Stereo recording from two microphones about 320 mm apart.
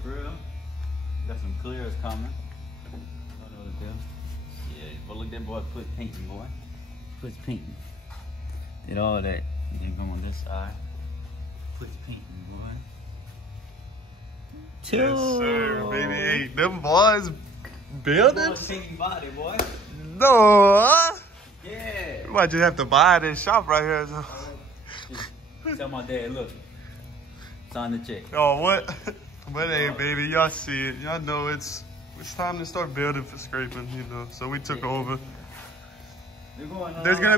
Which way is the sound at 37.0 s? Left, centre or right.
Centre.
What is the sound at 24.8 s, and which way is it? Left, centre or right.
Music, centre.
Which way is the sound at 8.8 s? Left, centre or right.
Left.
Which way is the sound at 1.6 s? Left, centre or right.
Centre.